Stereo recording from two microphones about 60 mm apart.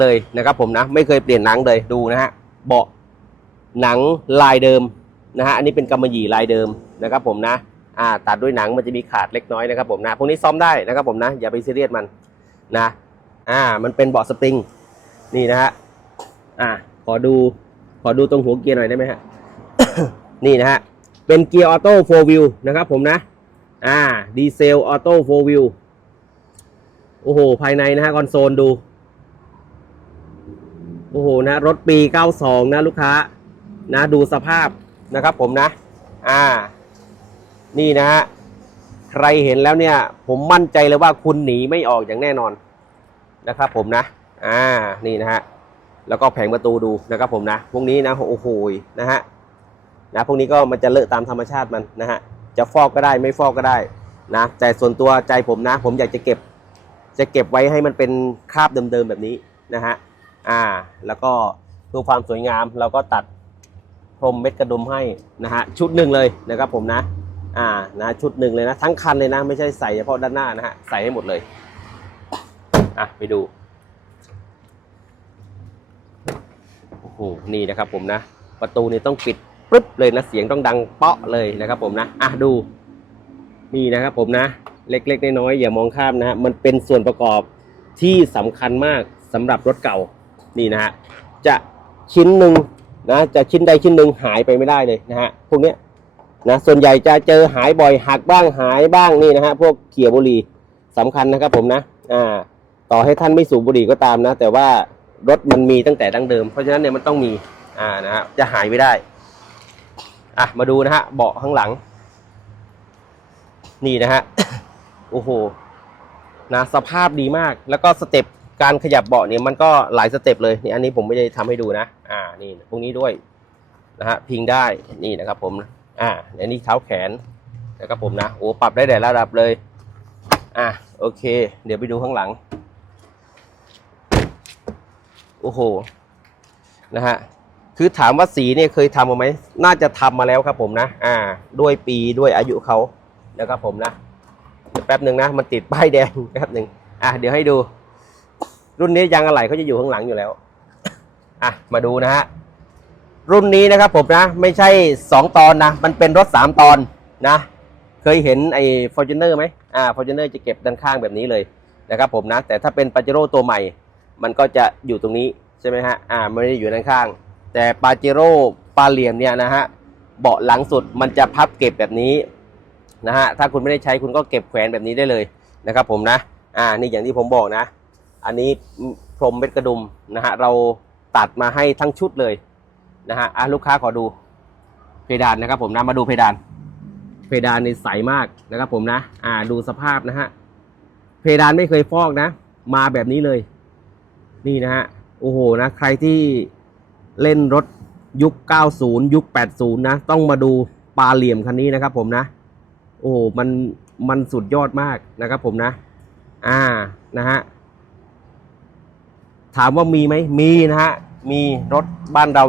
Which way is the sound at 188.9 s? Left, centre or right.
Left.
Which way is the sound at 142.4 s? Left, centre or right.
Left.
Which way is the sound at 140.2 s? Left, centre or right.
Left.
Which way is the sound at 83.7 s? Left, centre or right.
Left.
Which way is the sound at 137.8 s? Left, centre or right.
Left.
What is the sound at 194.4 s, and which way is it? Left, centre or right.
Speech, left.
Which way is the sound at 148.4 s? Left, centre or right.
Left.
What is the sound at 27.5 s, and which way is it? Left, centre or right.
Speech, left.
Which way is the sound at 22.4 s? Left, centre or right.
Left.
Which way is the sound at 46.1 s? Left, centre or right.
Left.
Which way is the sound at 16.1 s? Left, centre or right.
Left.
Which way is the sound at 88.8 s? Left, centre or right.
Left.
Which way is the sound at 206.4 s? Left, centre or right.
Left.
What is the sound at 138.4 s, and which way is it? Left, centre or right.
Speech, left.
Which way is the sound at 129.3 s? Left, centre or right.
Left.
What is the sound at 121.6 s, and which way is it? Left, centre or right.
Speech, left.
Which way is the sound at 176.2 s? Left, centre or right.
Left.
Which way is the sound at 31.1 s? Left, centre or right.
Left.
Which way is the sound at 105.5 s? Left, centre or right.
Left.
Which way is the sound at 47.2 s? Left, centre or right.
Left.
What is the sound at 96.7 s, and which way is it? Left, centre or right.
Speech, left.